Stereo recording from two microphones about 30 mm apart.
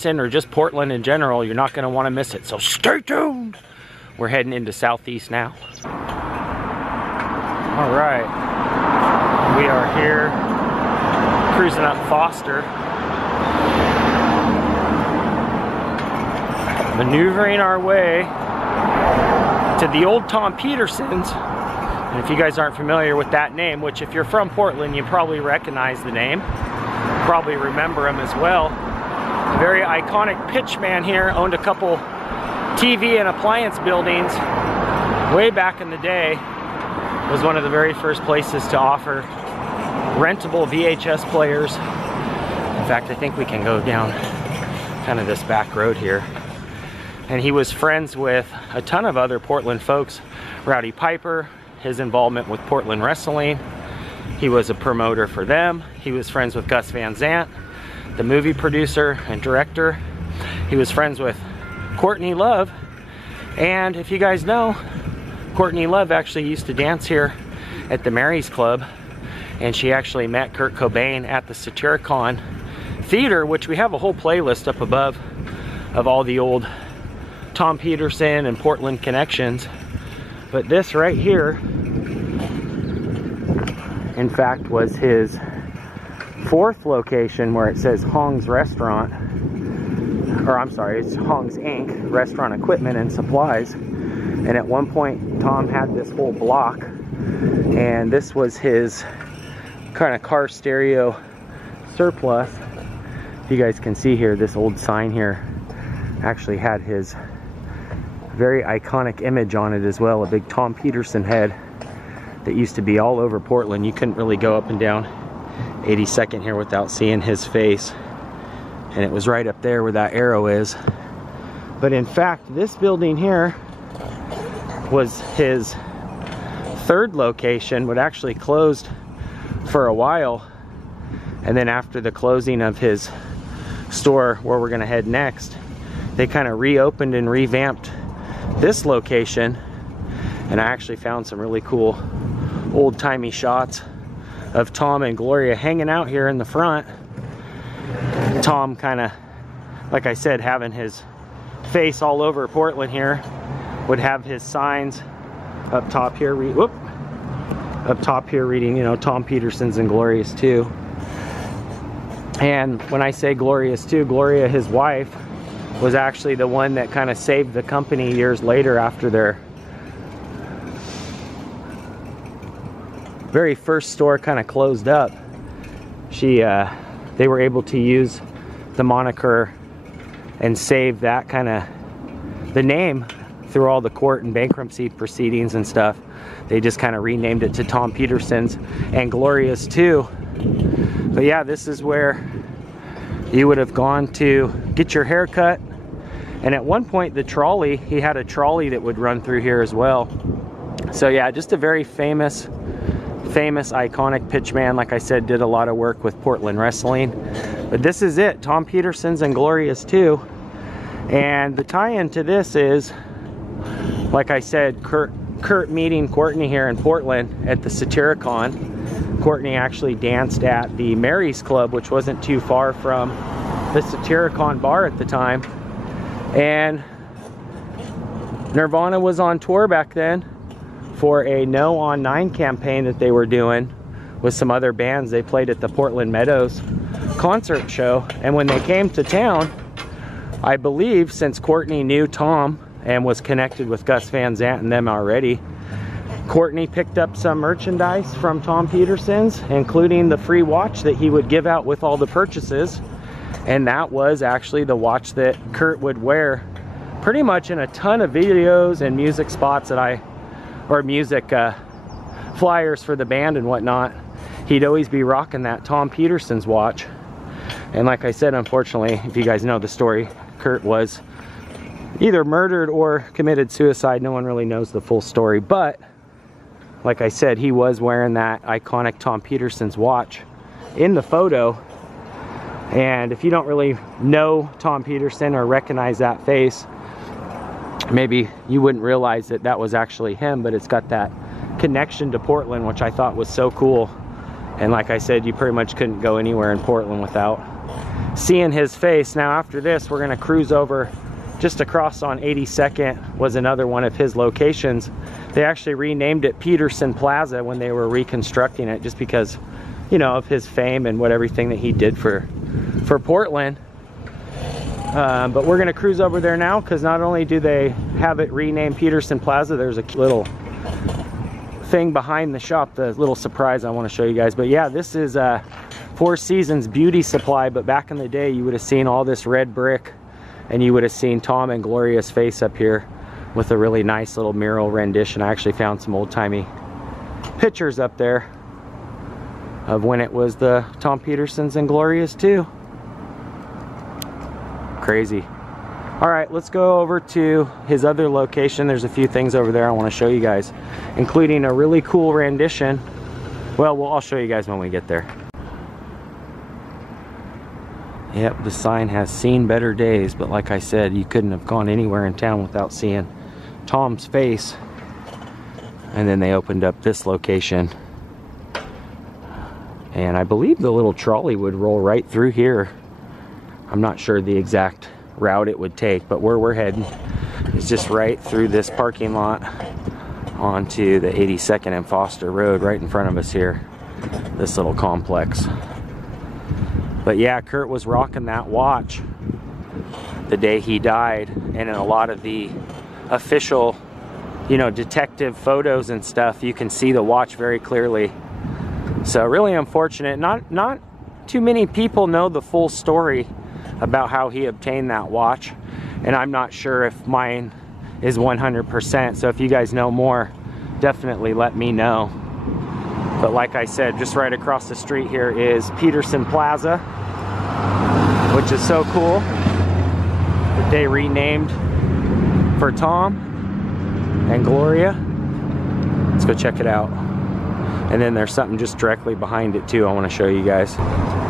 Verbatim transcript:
or just Portland in general, you're not going to want to miss it. So stay tuned. We're heading into Southeast now. All right, we are here cruising up Foster, maneuvering our way to the old Tom Peterson's. And if you guys aren't familiar with that name, which if you're from Portland, you probably recognize the name, probably remember him as well. Very iconic pitchman here, owned a couple T V and appliance buildings way back in the day. Was one of the very first places to offer rentable V H S players. In fact, I think we can go down kind of this back road here. And he was friends with a ton of other Portland folks. Rowdy Piper, his involvement with Portland Wrestling. He was a promoter for them. He was friends with Gus Van Sant, the movie producer and director. He was friends with Courtney Love. And if you guys know, Courtney Love actually used to dance here at the Mary's Club. And she actually met Kurt Cobain at the Satyricon Theater, which we have a whole playlist up above of all the old Tom Peterson and Portland connections. But this right here, in fact, was his fourth location where it says Hong's Restaurant, or I'm sorry, it's Hong's Incorporated, Restaurant Equipment and Supplies. And at one point, Tom had this whole block, and this was his kind of car stereo surplus. If you guys can see here, this old sign here actually had his very iconic image on it as well, a big Tom Peterson head that used to be all over Portland. You couldn't really go up and down eighty-second here without seeing his face, and it was right up there where that arrow is. But in fact, this building here was his third location, but actually closed for a while. And then after the closing of his store where we're gonna head next, they kind of reopened and revamped this location. And I actually found some really cool old-timey shots of Tom and Gloria hanging out here in the front. Tom kind of, like I said, having his face all over Portland here, would have his signs up top here, re whoop, up top here reading, you know, Tom Peterson's and Gloria's too. And when I say Gloria's too, Gloria, his wife, was actually the one that kind of saved the company years later after their very first store kind of closed up. She, uh, they were able to use the moniker and save that kind of, the name through all the court and bankruptcy proceedings and stuff. They just kind of renamed it to Tom Peterson's and Gloria's too. But yeah, this is where you would have gone to get your hair cut. And at one point, the trolley, he had a trolley that would run through here as well. So yeah, just a very famous, famous, iconic pitchman. Like I said, did a lot of work with Portland Wrestling. But this is it, Tom Peterson's and Gloria's too. And the tie-in to this is, like I said, Kurt, Kurt meeting Courtney here in Portland at the Satyricon. Courtney actually danced at the Mary's Club, which wasn't too far from the Satyricon bar at the time. And Nirvana was on tour back then for a No on nine campaign that they were doing with some other bands. They played at the Portland Meadows concert show, and when they came to town, I believe since Courtney knew Tom and was connected with Gus Van Zant and them already, Courtney picked up some merchandise from Tom Peterson's, including the free watch that he would give out with all the purchases. And that was actually the watch that Kurt would wear pretty much in a ton of videos and music spots that I, or music uh, flyers for the band and whatnot. He'd always be rocking that Tom Peterson's watch. And like I said, unfortunately, if you guys know the story, Kurt was either murdered or committed suicide. No one really knows the full story, but like I said, he was wearing that iconic Tom Peterson's watch in the photo. And if you don't really know Tom Peterson or recognize that face, maybe you wouldn't realize that that was actually him, but it's got that connection to Portland, which I thought was so cool. And like I said, you pretty much couldn't go anywhere in Portland without seeing his face. Now after this, we're gonna cruise over just across on eighty-second was another one of his locations. They actually renamed it Peterson Plaza when they were reconstructing it, just because, you know, of his fame and what everything that he did for for Portland. Um, but we're gonna cruise over there now, because not only do they have it renamed Peterson Plaza, there's a little thing behind the shop, the little surprise I want to show you guys. But yeah, this is uh, Four Seasons Beauty Supply, but back in the day you would have seen all this red brick, and you would have seen Tom and Gloria's face up here with a really nice little mural rendition. I actually found some old-timey pictures up there of when it was the Tom Petersons and Gloria's too. Crazy. All right, let's go over to his other location. There's a few things over there I want to show you guys, including a really cool rendition. Well, well, I'll show you guys when we get there. Yep, the sign has seen better days, but like I said, you couldn't have gone anywhere in town without seeing Tom's face. And then they opened up this location, and I believe the little trolley would roll right through here. I'm not sure the exact route it would take, but where we're heading is just right through this parking lot onto the eighty-second and Foster Road right in front of us here, this little complex. But yeah, Kurt was rocking that watch the day he died, and in a lot of the official, you know, detective photos and stuff, you can see the watch very clearly. So really unfortunate. Not not too many people know the full story about how he obtained that watch, and I'm not sure if mine is one hundred percent. So if you guys know more, definitely let me know. But like I said, just right across the street here is Peterson Plaza, which is so cool that they renamed for Tom and Gloria. Let's go check it out. And then there's something just directly behind it too I want to show you guys.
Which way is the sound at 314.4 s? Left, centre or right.
Left.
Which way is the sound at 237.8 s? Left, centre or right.
Centre.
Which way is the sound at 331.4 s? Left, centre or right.
Centre.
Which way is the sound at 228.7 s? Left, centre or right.
Centre.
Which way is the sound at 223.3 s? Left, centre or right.
Centre.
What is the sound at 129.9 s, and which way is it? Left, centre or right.
Speech, centre.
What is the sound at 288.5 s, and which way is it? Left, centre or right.
Speech, left.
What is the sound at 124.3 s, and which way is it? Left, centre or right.
Vehicle, centre.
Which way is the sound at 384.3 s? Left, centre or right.
Centre.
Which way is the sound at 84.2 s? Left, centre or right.
Left.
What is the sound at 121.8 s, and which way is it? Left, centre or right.
Speech, left.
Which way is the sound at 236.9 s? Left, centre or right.
Centre.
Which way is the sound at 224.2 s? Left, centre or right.
Centre.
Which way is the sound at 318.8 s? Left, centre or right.
Centre.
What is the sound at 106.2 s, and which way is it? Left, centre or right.
Speech, centre.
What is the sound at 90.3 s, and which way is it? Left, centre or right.
Speech, left.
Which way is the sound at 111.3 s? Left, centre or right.
Centre.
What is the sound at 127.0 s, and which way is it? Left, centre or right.
Speech, left.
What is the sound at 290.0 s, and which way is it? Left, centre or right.
Speech, left.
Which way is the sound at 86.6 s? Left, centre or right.
Left.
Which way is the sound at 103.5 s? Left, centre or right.
Centre.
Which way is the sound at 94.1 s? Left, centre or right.
Centre.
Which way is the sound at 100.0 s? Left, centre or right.
Centre.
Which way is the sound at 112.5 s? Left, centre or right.
Centre.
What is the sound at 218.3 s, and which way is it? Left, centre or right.
Speech, centre.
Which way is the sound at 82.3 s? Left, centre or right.
Left.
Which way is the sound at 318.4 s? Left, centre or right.
Left.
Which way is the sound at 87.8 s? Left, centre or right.
Left.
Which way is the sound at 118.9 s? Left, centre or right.
Centre.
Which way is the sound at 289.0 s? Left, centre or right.
Centre.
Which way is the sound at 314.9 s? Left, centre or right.
Centre.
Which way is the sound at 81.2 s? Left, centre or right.
Left.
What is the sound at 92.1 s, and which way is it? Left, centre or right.
Speech, left.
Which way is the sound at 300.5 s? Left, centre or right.
Centre.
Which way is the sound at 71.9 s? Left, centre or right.
Centre.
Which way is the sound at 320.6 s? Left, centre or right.
Left.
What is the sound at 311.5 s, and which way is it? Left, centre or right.
Speech, centre.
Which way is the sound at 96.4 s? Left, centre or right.
Left.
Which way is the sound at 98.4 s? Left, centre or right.
Centre.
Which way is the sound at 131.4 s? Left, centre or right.
Centre.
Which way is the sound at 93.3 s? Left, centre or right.
Left.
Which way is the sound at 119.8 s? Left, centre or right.
Centre.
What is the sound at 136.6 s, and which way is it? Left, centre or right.
Speech, centre.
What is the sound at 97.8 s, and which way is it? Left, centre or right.
Speech, centre.